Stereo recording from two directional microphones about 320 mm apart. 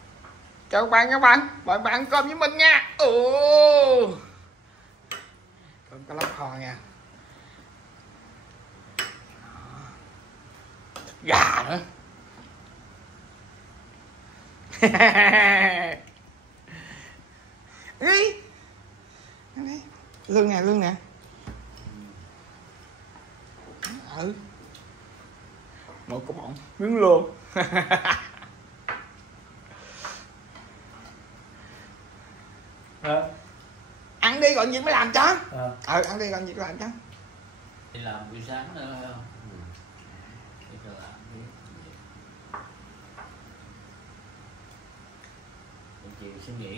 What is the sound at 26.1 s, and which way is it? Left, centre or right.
Speech, centre.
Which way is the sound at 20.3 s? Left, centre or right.
Right.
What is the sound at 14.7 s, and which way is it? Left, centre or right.
A woman's voice, centre.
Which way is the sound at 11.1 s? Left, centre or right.
Centre.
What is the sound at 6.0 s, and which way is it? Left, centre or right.
A woman's voice, centre.